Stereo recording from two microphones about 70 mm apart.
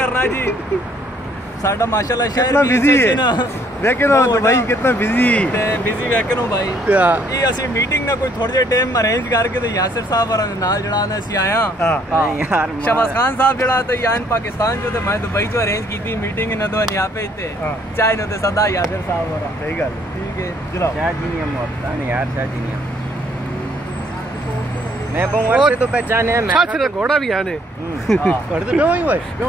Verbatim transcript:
करना जी साडा माशाल्लाह शहर कितना बिजी है वेखे ना तो भाई कितना बिजी ते बिजी वेखे नो भाई ये असि मीटिंग ना कोई थोड़े जे टाइम अरेंज करके तो यासिर साहब और नाल जड़ा ने असि आया हां यार शहबाज खान साहब जड़ा तो यान पाकिस्तान जो ते मैं दुबई जो अरेंज की थी मीटिंग न तो यहां पे थे चाहे न तो सदा यासिर साहब और सही गल ठीक है चलो शाह जी ने मोहब्बत यार शाह जी ने मैं बहुत से तो पहचाने मैं छाछ रे घोड़ा भी आने हां कर दे मैं वही भाई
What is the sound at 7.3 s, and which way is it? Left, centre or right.
Speech, left.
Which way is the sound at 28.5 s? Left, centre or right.
Centre.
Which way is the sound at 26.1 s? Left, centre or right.
Right.